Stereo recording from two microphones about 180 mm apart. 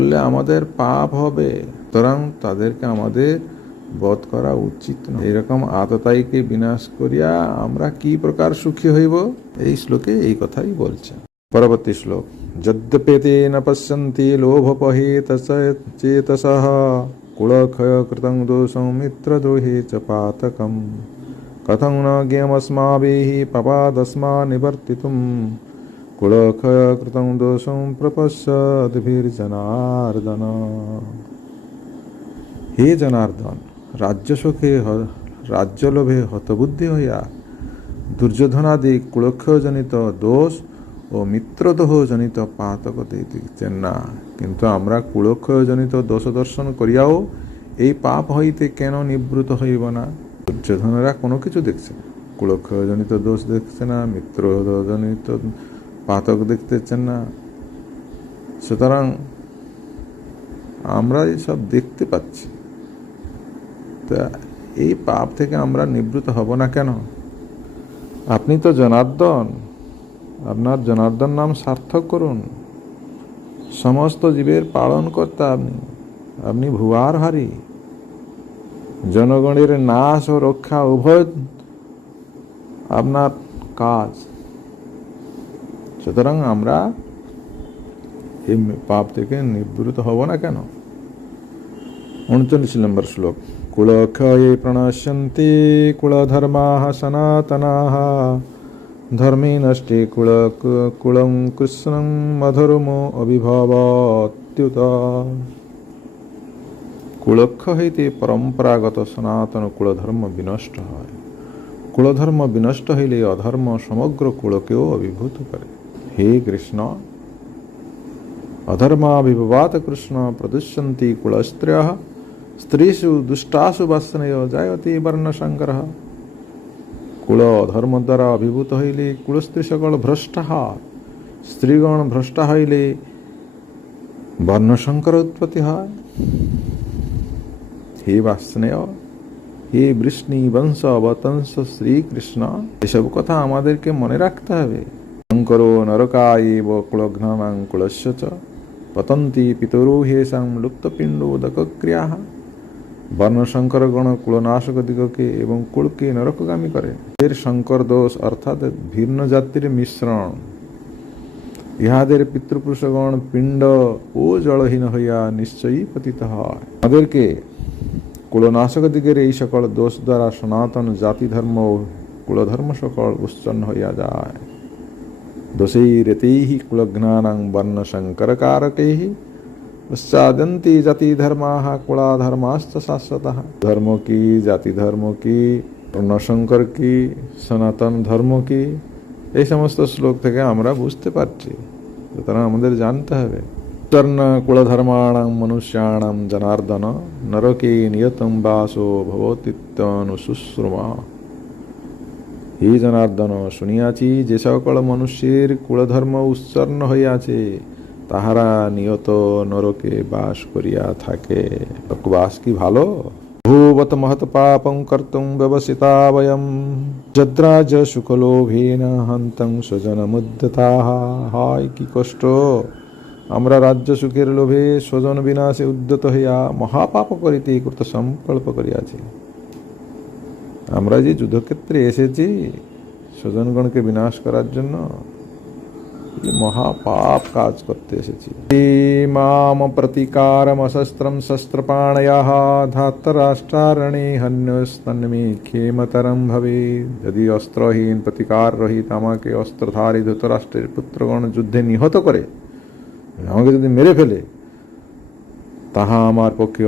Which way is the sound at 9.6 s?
45° left (ahead or behind).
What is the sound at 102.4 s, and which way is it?
Mantra, 15° left (ahead or behind).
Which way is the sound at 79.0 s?
15° left (ahead or behind).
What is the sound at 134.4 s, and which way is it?
A man's voice, 15° left (ahead or behind).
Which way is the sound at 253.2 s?
15° left (ahead or behind).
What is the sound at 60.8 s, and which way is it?
Speech, 15° left (ahead or behind).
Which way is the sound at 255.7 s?
15° left (ahead or behind).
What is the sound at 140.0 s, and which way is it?
A man's voice, 15° left (ahead or behind).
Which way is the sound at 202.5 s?
10° left (ahead or behind).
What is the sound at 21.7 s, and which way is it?
Speech, 15° left (ahead or behind).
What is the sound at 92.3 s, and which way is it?
A man's voice, 15° left (ahead or behind).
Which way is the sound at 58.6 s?
15° left (ahead or behind).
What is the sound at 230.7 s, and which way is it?
Speech, 15° left (ahead or behind).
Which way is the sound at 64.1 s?
15° left (ahead or behind).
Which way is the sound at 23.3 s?
15° left (ahead or behind).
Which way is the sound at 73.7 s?
10° left (ahead or behind).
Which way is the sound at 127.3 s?
15° left (ahead or behind).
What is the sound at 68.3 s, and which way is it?
Speech, 15° left (ahead or behind).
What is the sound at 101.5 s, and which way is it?
Mantra, 15° left (ahead or behind).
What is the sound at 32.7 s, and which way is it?
Speech, 15° left (ahead or behind).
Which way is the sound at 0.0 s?
25° left (ahead or behind).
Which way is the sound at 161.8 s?
15° left (ahead or behind).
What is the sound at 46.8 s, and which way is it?
Speech, 15° left (ahead or behind).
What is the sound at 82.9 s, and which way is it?
A man's voice, 15° left (ahead or behind).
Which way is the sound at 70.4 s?
10° left (ahead or behind).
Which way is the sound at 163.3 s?
15° left (ahead or behind).